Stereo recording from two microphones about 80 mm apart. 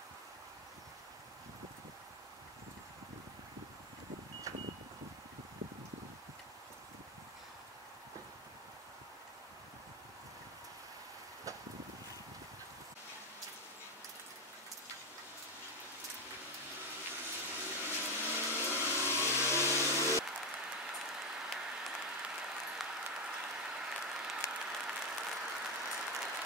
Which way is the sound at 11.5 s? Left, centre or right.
Right.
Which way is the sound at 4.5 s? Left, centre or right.
Right.